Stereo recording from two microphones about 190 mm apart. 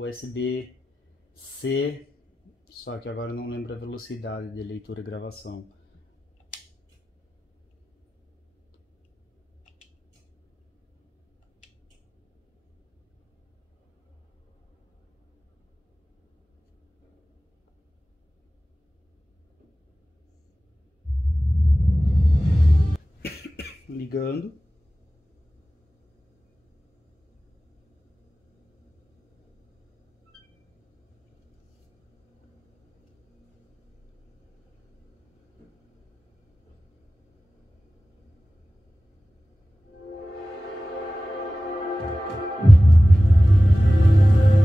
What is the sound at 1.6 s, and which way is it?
Speech, 70° left (ahead or behind).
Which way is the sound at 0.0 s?
65° left (ahead or behind).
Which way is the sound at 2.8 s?
60° left (ahead or behind).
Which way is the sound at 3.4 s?
70° left (ahead or behind).